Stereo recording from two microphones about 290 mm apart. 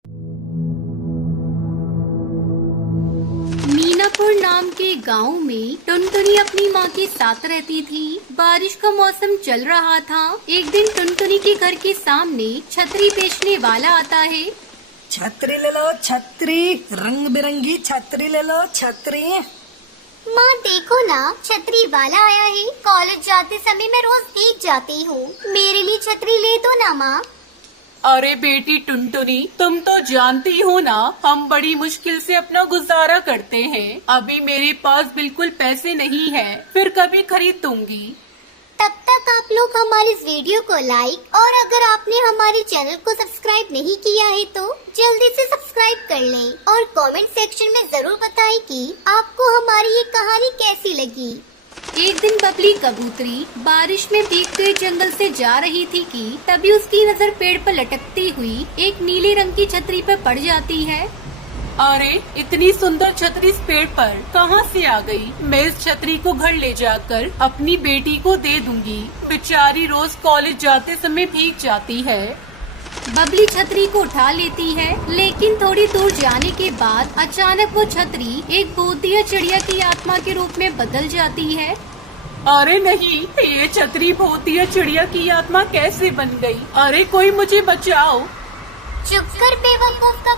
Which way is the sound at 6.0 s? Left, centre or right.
Centre.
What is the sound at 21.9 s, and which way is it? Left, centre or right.
Child singing, right.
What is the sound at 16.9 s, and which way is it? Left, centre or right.
A woman's voice, right.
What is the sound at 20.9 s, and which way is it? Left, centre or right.
Speech, centre.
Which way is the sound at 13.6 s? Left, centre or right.
Right.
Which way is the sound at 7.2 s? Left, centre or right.
Right.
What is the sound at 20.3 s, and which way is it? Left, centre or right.
Child singing, centre.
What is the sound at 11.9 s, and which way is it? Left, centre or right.
Speech, right.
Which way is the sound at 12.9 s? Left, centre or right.
Centre.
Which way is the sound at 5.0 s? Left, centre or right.
Right.